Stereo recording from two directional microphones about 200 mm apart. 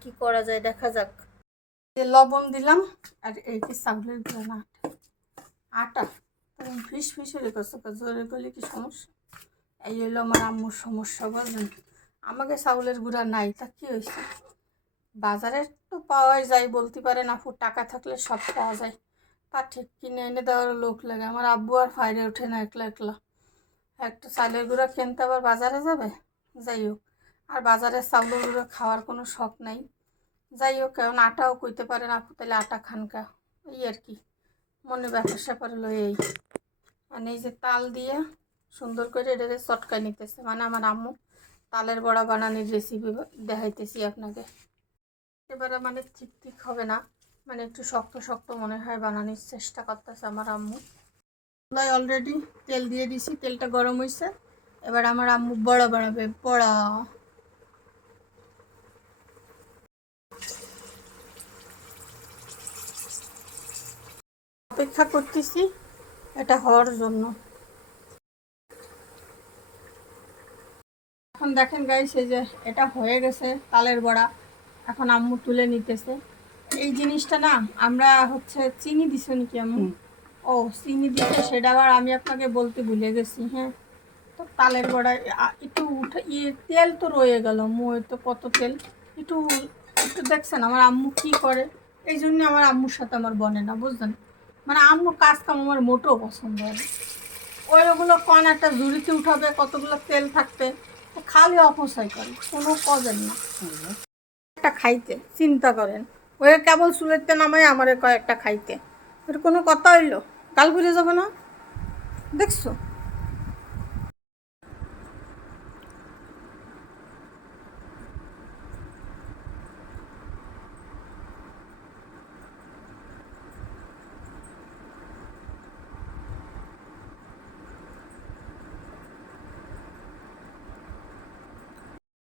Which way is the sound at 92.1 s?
35° left (ahead or behind).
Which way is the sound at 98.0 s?
30° left (ahead or behind).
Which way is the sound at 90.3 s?
30° left (ahead or behind).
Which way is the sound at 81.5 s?
35° left (ahead or behind).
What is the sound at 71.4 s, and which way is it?
Speech, 30° left (ahead or behind).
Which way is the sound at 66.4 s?
30° left (ahead or behind).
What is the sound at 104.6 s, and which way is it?
Speech, 5° right (ahead or behind).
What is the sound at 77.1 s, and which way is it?
Speech, 35° left (ahead or behind).